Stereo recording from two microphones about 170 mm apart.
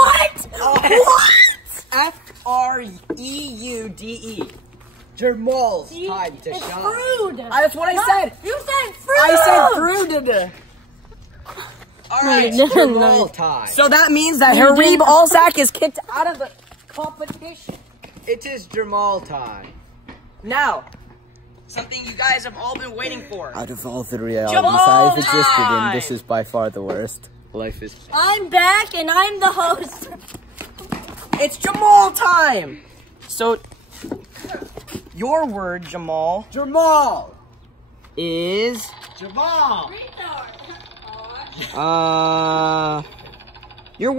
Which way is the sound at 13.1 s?
60° right (ahead or behind).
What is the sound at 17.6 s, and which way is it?
Speech, 55° right (ahead or behind).